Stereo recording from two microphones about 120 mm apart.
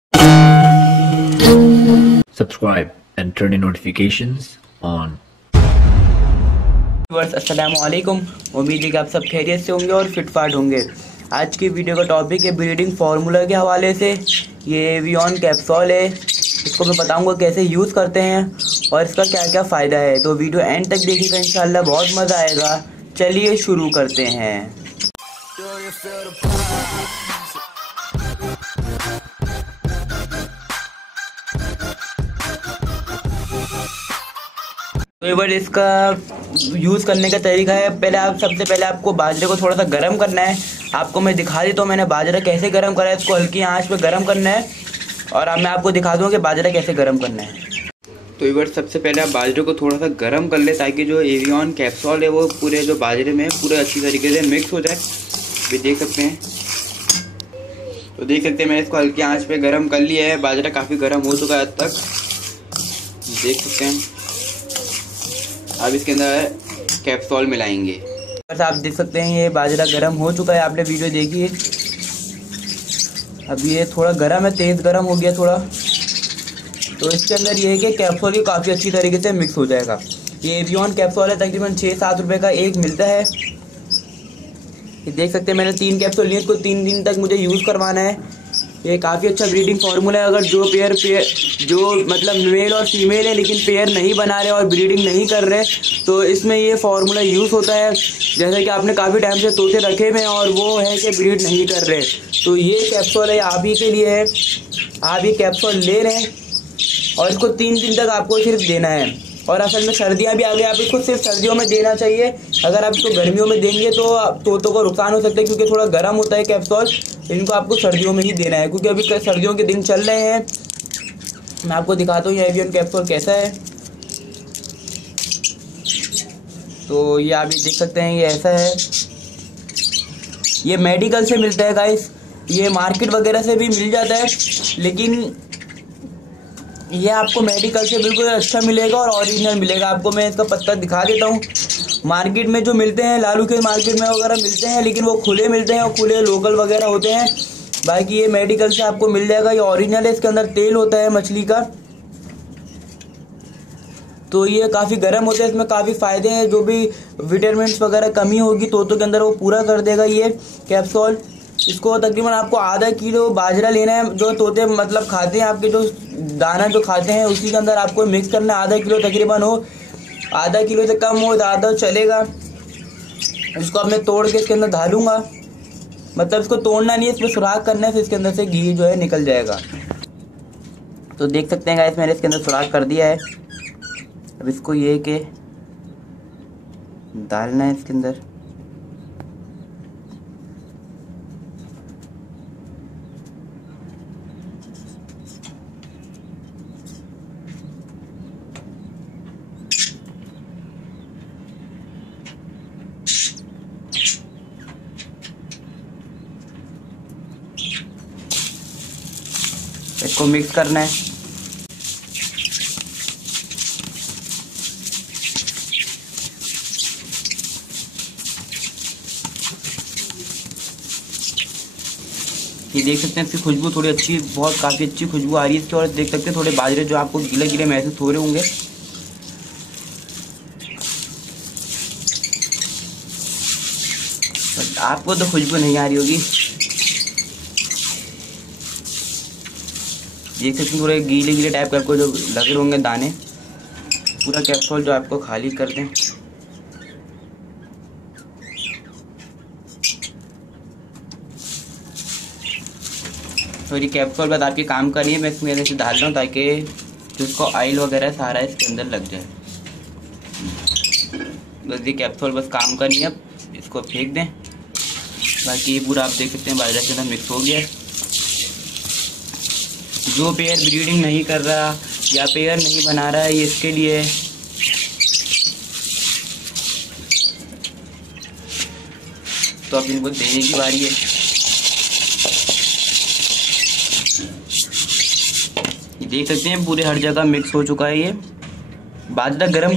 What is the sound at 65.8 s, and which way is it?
A man's voice, 5° right (ahead or behind).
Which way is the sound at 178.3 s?
30° left (ahead or behind).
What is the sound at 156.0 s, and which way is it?
Speech, 40° left (ahead or behind).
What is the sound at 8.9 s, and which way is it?
Speech, 5° right (ahead or behind).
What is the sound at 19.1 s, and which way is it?
Speech, 10° left (ahead or behind).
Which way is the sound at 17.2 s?
25° left (ahead or behind).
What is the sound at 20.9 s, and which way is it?
Speech, 5° left (ahead or behind).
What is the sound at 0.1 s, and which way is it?
Music, centre (ahead or behind).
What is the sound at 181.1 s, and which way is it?
Speech, 30° left (ahead or behind).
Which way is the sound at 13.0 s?
10° left (ahead or behind).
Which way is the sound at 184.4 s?
20° left (ahead or behind).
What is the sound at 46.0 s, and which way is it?
A man's voice, centre (ahead or behind).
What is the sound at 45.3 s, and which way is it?
A man's voice, 10° left (ahead or behind).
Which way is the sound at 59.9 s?
5° right (ahead or behind).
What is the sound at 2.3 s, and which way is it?
Speech, centre (ahead or behind).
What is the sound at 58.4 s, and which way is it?
A man's voice, 10° left (ahead or behind).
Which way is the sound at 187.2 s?
20° left (ahead or behind).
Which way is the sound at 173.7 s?
35° left (ahead or behind).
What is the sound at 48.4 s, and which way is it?
A man's voice, centre (ahead or behind).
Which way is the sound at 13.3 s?
25° left (ahead or behind).